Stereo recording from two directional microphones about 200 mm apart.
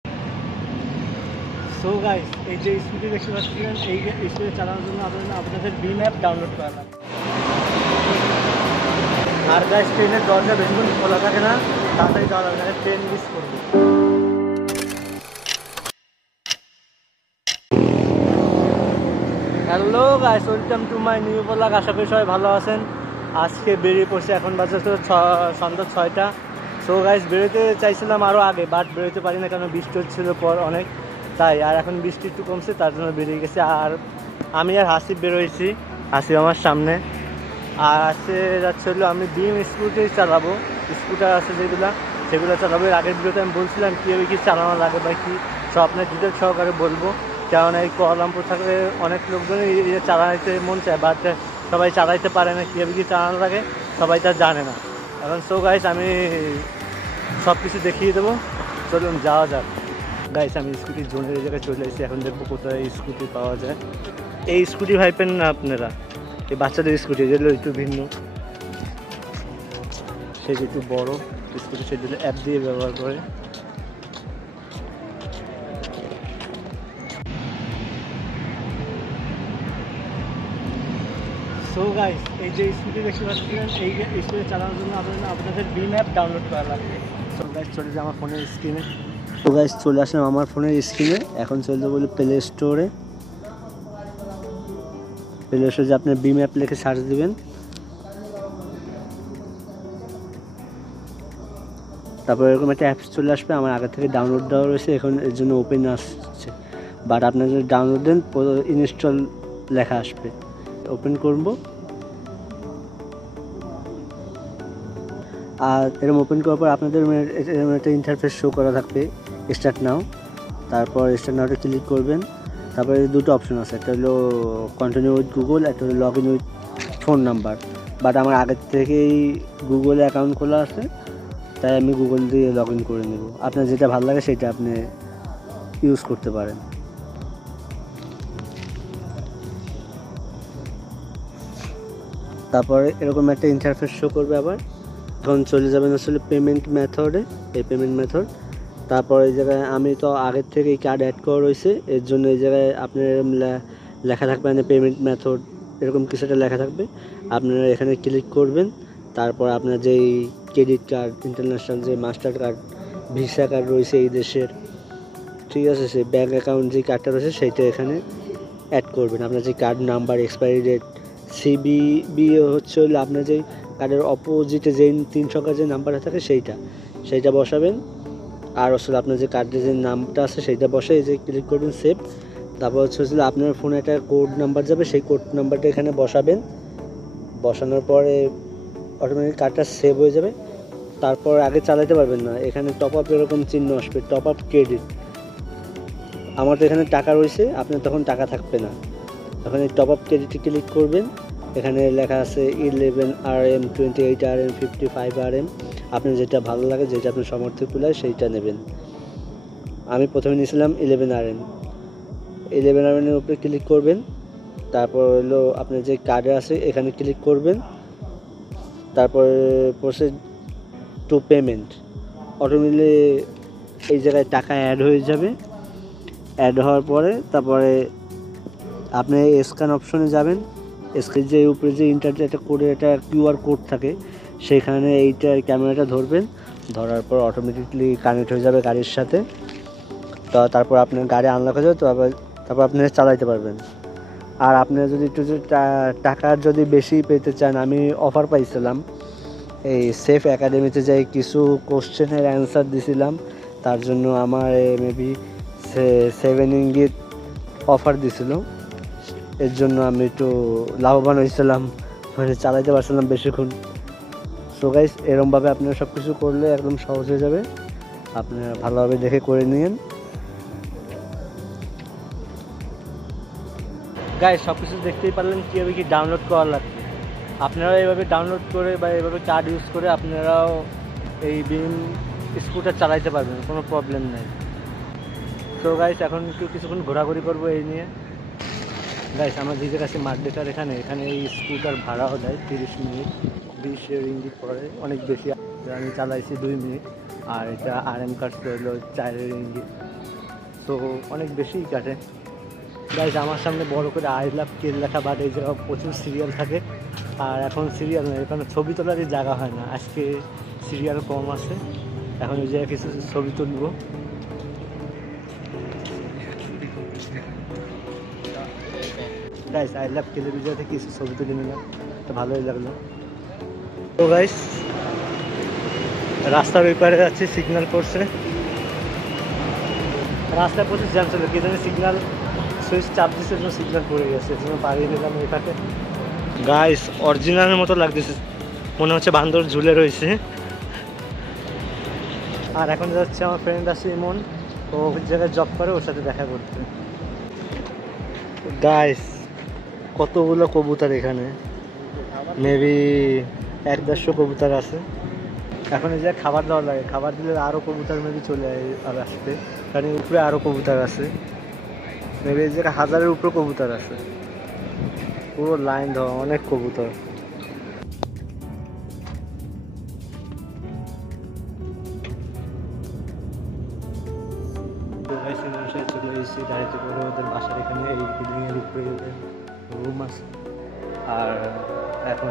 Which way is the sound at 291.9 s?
10° right (ahead or behind).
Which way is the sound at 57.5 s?
10° right (ahead or behind).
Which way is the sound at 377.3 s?
20° right (ahead or behind).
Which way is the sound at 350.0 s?
5° right (ahead or behind).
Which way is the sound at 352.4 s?
Centre (ahead or behind).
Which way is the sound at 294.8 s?
10° right (ahead or behind).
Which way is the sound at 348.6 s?
Centre (ahead or behind).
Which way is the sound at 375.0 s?
Centre (ahead or behind).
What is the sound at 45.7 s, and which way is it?
Speech, 10° right (ahead or behind).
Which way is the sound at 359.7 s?
5° right (ahead or behind).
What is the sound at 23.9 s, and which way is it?
Speech, 15° right (ahead or behind).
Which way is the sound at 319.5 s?
15° right (ahead or behind).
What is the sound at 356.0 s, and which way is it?
Speech, 5° right (ahead or behind).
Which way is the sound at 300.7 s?
10° right (ahead or behind).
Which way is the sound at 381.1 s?
15° right (ahead or behind).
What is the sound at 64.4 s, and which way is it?
Speech, centre (ahead or behind).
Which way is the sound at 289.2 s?
5° right (ahead or behind).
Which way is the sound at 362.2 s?
15° right (ahead or behind).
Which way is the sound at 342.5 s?
10° right (ahead or behind).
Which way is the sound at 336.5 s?
Centre (ahead or behind).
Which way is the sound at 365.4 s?
Centre (ahead or behind).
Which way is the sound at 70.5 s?
5° right (ahead or behind).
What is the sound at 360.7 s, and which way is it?
Speech, 15° right (ahead or behind).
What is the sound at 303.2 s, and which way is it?
Speech, 5° right (ahead or behind).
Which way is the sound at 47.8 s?
10° right (ahead or behind).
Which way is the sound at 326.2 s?
Centre (ahead or behind).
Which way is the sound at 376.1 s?
20° right (ahead or behind).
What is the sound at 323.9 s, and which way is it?
Speech, centre (ahead or behind).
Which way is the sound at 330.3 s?
10° right (ahead or behind).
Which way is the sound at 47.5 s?
10° right (ahead or behind).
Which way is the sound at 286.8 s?
5° right (ahead or behind).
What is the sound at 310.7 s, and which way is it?
Speech, 15° right (ahead or behind).